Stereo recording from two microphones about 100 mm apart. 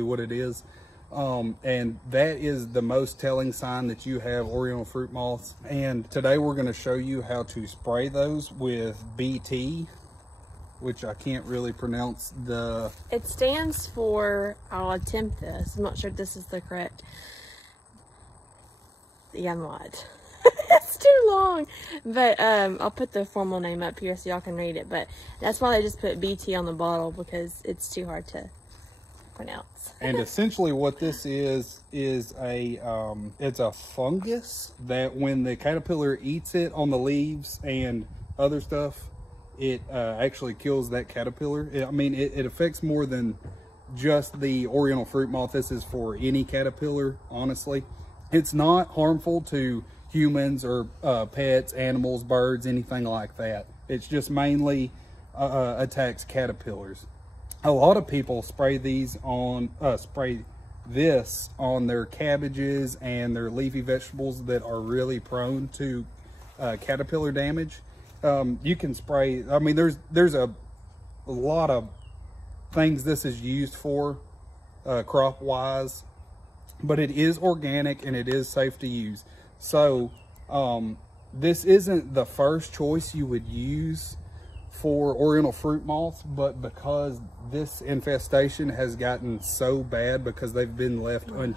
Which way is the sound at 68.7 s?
25° right (ahead or behind).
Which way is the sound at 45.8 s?
25° right (ahead or behind).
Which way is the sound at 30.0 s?
30° right (ahead or behind).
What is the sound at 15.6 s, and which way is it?
Speech, 30° left (ahead or behind).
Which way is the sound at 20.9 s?
35° left (ahead or behind).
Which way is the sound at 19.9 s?
30° left (ahead or behind).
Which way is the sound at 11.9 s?
30° right (ahead or behind).